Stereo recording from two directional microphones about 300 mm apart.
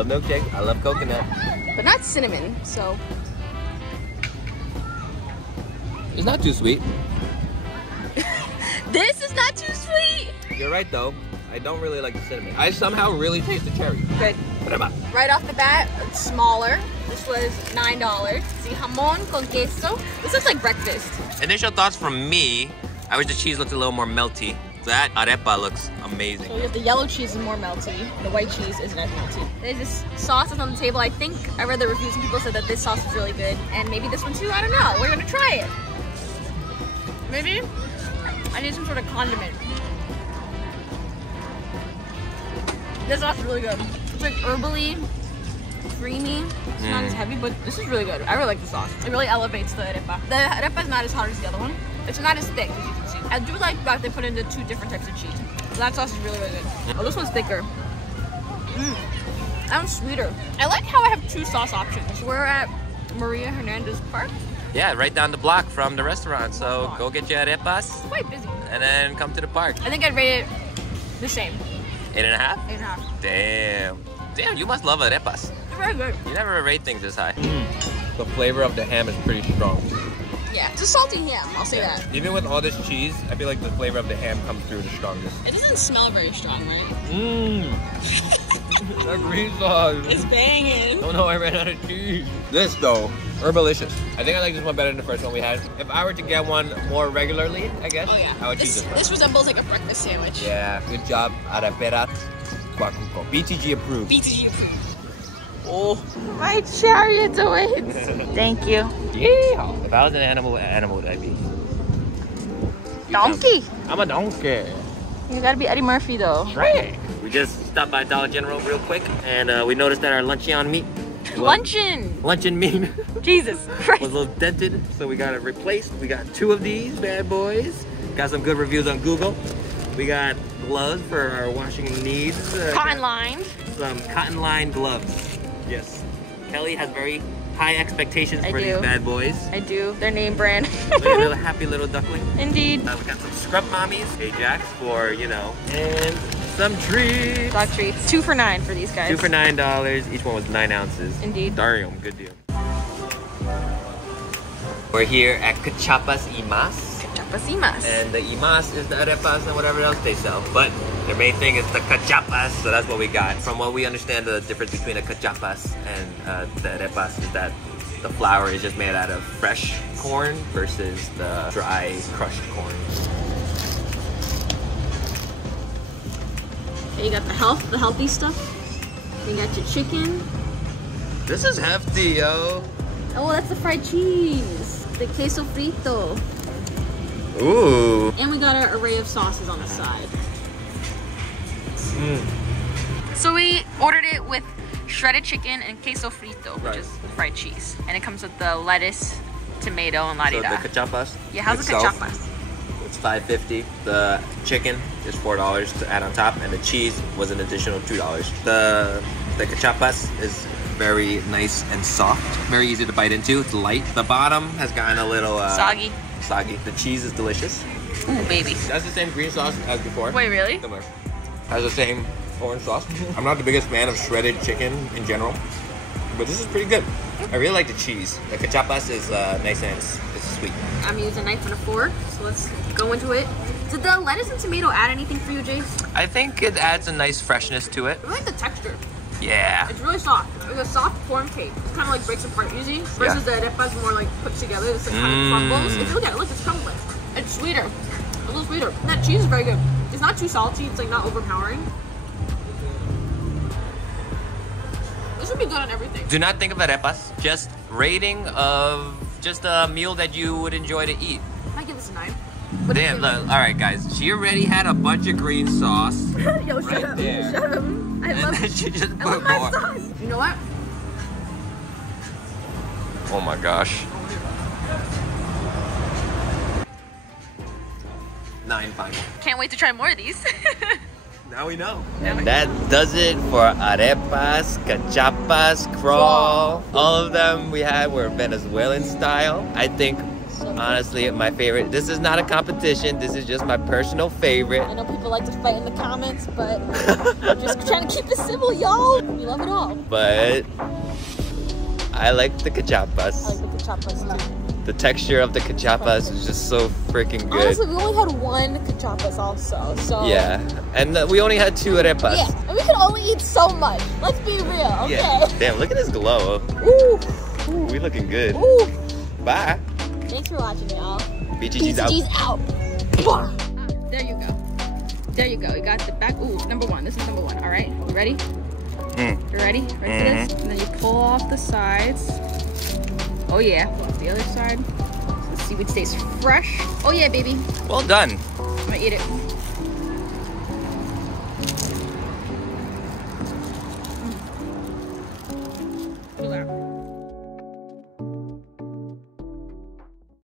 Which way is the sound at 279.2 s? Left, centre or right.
Centre.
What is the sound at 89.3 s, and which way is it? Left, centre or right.
Speech, right.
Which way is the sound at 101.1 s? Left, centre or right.
Centre.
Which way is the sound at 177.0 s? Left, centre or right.
Centre.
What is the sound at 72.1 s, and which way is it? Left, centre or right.
Speech, centre.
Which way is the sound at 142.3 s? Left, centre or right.
Centre.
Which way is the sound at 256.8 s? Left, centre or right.
Centre.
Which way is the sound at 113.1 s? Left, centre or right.
Centre.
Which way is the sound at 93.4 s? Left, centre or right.
Centre.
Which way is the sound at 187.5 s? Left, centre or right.
Centre.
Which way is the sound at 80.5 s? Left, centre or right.
Centre.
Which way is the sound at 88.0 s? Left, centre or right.
Left.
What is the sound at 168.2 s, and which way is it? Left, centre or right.
Speech, centre.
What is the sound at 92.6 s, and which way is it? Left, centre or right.
Speech, centre.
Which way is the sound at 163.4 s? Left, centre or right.
Centre.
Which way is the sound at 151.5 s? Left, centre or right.
Left.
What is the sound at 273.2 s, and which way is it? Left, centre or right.
Speech, centre.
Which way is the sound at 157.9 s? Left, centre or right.
Centre.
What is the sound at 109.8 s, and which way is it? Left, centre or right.
Speech, right.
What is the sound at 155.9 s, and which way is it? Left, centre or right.
Speech, centre.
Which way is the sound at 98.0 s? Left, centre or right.
Left.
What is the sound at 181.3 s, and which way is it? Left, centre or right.
Speech, centre.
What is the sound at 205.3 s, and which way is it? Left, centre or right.
Speech, centre.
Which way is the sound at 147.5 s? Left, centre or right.
Centre.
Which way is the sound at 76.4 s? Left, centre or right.
Centre.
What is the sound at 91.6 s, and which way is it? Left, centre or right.
Speech, right.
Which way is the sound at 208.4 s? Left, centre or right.
Centre.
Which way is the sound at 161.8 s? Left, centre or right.
Centre.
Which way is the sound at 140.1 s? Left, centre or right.
Centre.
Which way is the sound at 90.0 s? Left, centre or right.
Left.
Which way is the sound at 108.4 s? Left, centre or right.
Centre.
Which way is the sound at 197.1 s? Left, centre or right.
Centre.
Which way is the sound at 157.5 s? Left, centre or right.
Centre.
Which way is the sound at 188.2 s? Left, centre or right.
Centre.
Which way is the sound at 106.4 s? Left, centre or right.
Centre.